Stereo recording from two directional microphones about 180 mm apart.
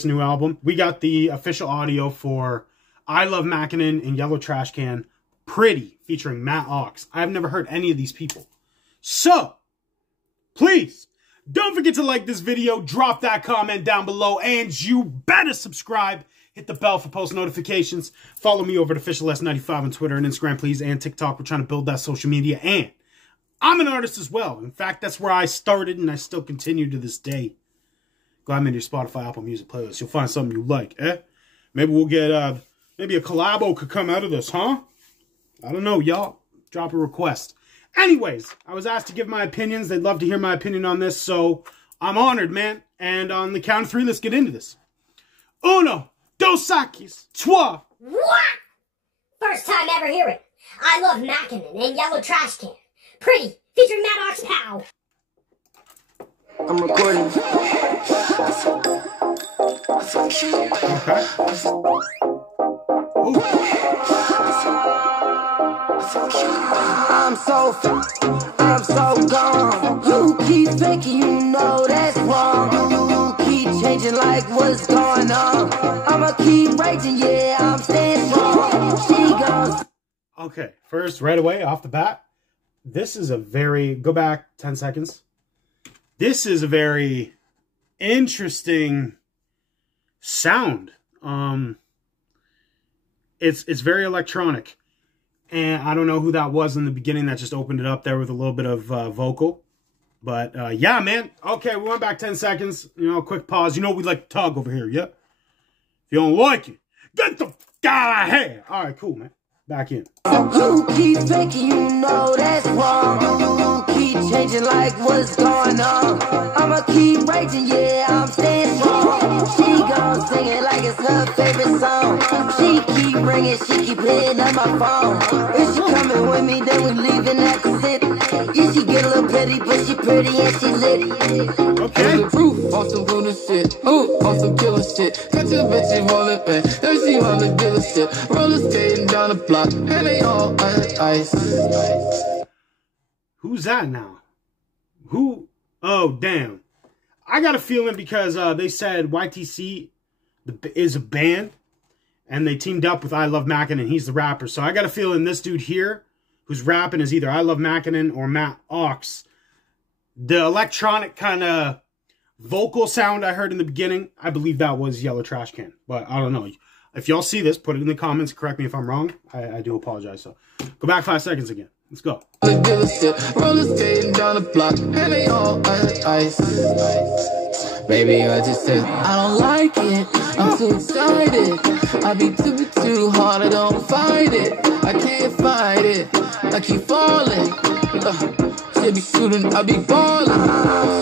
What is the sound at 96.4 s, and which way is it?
Speech, 5° left (ahead or behind).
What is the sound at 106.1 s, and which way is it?
Speech, centre (ahead or behind).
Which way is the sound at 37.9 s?
10° left (ahead or behind).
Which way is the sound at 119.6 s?
20° right (ahead or behind).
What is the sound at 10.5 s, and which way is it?
A man's voice, 5° right (ahead or behind).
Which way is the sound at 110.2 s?
20° right (ahead or behind).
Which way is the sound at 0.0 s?
5° left (ahead or behind).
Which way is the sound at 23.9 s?
5° right (ahead or behind).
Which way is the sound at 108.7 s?
10° left (ahead or behind).